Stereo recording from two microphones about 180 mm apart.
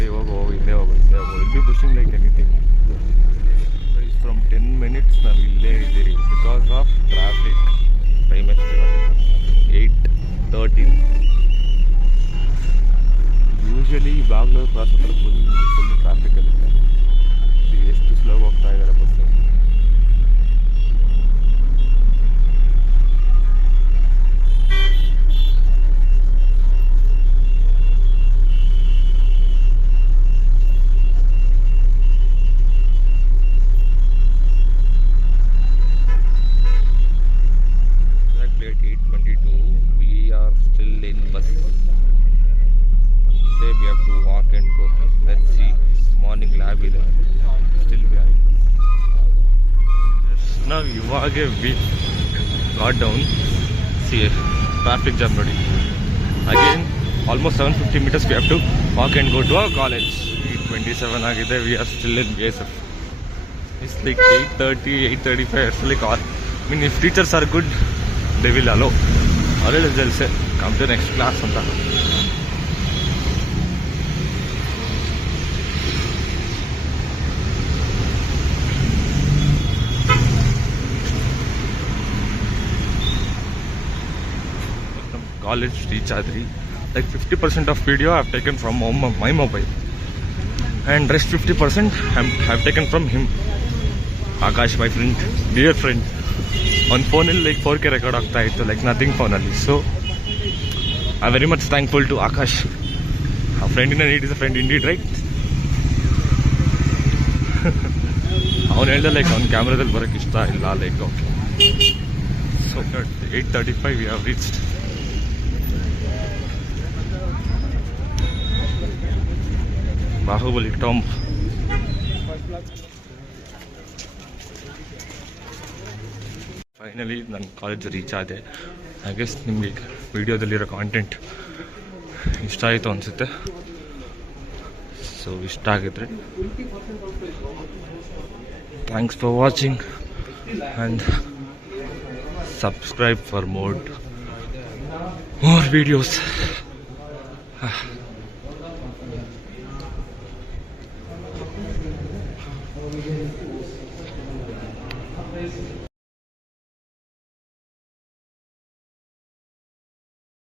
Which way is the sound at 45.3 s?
5° left (ahead or behind).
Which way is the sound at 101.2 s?
5° left (ahead or behind).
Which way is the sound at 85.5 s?
10° left (ahead or behind).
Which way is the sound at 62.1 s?
30° left (ahead or behind).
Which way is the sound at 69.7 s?
20° left (ahead or behind).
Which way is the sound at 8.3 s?
5° left (ahead or behind).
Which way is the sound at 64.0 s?
25° left (ahead or behind).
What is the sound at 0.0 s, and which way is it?
Music, centre (ahead or behind).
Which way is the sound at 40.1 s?
5° left (ahead or behind).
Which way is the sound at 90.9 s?
15° left (ahead or behind).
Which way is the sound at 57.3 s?
5° left (ahead or behind).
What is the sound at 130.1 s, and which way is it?
A man's voice, 15° left (ahead or behind).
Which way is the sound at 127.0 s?
5° left (ahead or behind).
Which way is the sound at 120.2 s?
5° left (ahead or behind).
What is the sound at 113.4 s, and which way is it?
Speech, 10° left (ahead or behind).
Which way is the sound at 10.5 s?
5° left (ahead or behind).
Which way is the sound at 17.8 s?
Centre (ahead or behind).